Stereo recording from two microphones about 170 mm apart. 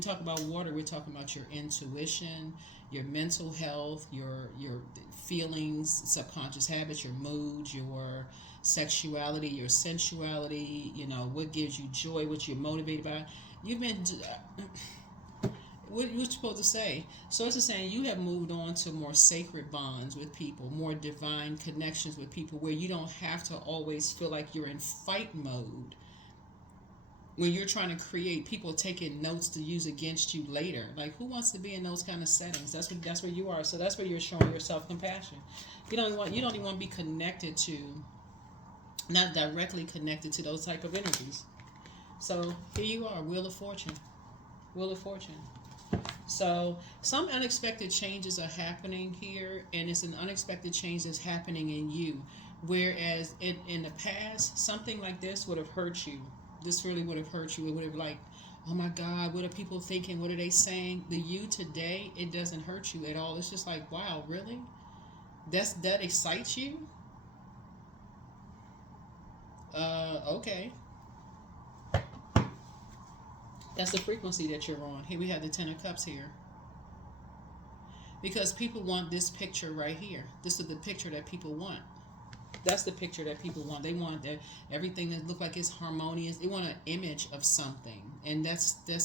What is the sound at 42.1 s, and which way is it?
Speech, 35° left (ahead or behind).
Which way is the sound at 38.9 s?
45° left (ahead or behind).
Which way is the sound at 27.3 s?
45° left (ahead or behind).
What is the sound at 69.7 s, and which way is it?
Speech, 45° left (ahead or behind).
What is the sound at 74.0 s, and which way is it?
Speech, 35° left (ahead or behind).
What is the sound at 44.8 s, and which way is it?
Speech, 35° left (ahead or behind).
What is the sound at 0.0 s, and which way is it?
Speech, 45° left (ahead or behind).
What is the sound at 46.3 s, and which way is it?
Speech, 35° left (ahead or behind).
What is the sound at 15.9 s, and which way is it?
Speech, 50° left (ahead or behind).